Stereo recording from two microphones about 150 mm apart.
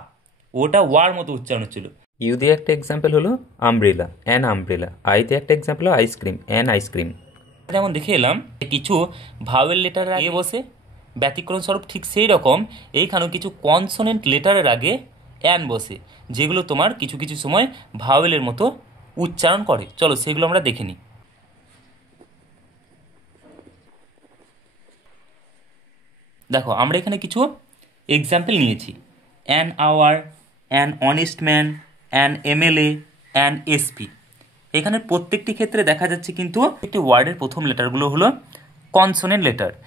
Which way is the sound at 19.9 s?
30° right (ahead or behind).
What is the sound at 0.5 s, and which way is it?
Speech, 55° right (ahead or behind).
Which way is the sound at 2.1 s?
20° left (ahead or behind).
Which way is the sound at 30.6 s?
20° right (ahead or behind).